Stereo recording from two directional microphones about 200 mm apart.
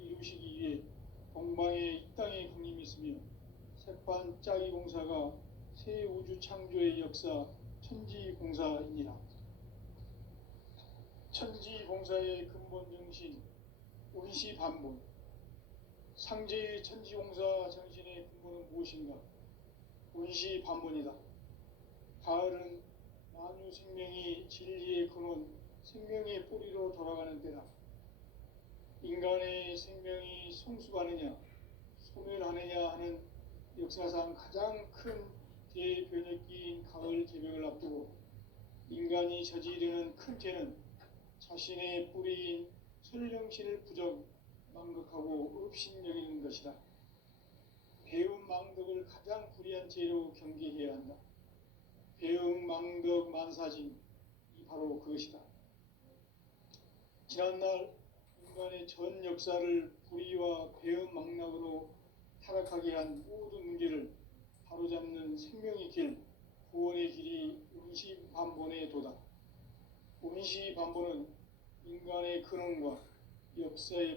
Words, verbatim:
이루시기 동방에 이 땅에 강림이 있으며 색반 짜기 공사가 새 우주 창조의 역사 천지 공사이니라. 천지 공사의 근본 정신 운시 반본. 상제의 천지 공사 정신의 근본은 무엇인가? 운시 반본이다. 가을은 만유 생명이 진리의 근원, 생명의 뿌리로 돌아가는 때다. 인간의 생명이 성숙하느냐, 소멸하느냐 하는 역사상 가장 큰 대변혁기인 가을 개벽을 앞두고 인간이 저지르는 큰 죄는 자신의 뿌리인 설령신을 부정, 망극하고 업신여기는 것이다. 배움 망덕을 가장 불의한 죄로 경계해야 한다. 배움 망덕 만사진, 이 바로 그것이다. 지난날 인간의 전 역사를 불의와 배움 망락으로 타락하게 한 모든 문제를 바로잡는 생명의 길, 구원의 길이 운시반본의 도다. 운시반본은 인간의 근원과 역사의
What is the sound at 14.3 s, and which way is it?
A woman's voice, 50° left (ahead or behind).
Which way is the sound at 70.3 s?
50° left (ahead or behind).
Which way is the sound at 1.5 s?
50° left (ahead or behind).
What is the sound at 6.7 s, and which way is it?
A woman's voice, 45° left (ahead or behind).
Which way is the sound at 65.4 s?
45° left (ahead or behind).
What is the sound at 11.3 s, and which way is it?
A woman's voice, 45° left (ahead or behind).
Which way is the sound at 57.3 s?
45° left (ahead or behind).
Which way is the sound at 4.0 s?
45° left (ahead or behind).